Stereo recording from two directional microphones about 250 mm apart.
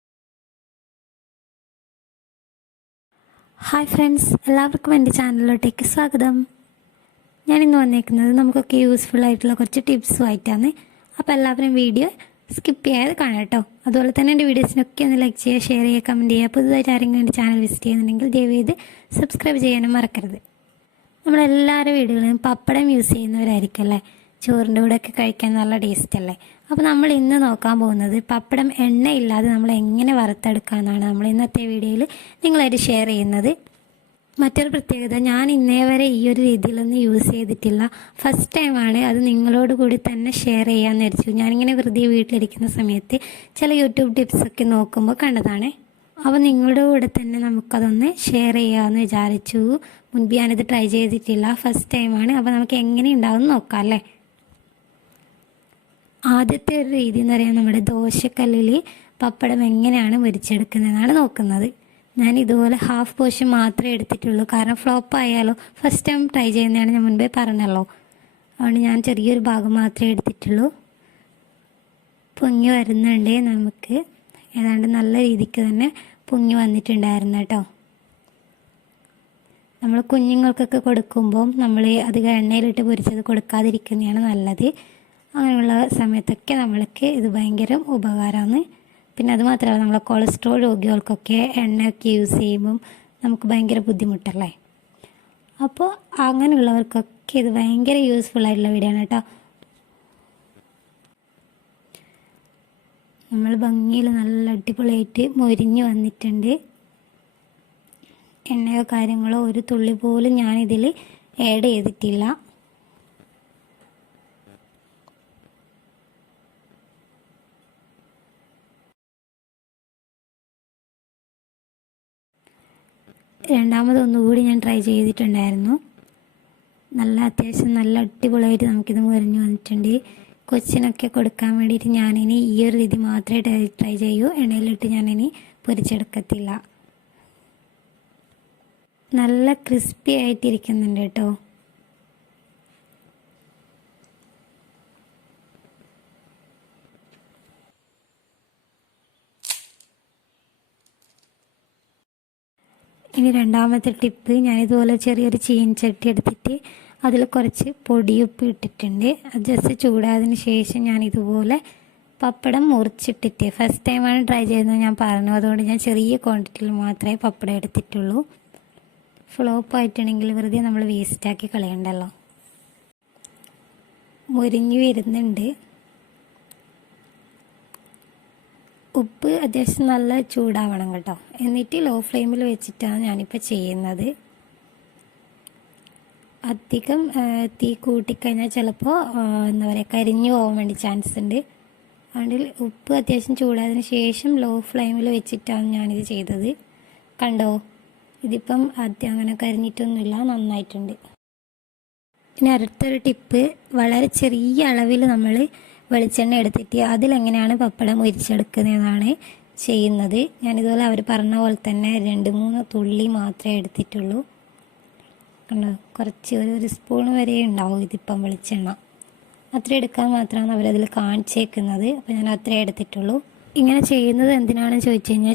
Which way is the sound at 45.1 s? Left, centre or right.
Left.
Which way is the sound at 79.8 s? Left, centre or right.
Left.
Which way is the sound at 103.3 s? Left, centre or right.
Left.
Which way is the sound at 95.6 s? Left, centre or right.
Left.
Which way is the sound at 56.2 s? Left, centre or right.
Left.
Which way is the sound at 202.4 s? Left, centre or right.
Left.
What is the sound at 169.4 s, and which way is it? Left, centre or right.
A woman's voice, left.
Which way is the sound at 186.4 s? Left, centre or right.
Left.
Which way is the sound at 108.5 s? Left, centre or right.
Left.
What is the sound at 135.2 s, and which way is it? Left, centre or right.
Speech, left.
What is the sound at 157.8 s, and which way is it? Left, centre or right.
A woman's voice, left.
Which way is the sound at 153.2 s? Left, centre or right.
Left.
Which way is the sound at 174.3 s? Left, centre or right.
Left.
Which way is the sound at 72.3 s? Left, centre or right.
Left.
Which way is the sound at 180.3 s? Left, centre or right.
Left.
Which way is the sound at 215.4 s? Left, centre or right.
Left.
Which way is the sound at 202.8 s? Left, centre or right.
Left.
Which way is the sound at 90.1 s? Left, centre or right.
Left.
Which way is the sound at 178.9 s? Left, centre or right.
Left.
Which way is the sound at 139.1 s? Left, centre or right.
Left.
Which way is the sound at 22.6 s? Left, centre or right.
Left.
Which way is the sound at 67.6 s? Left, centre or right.
Left.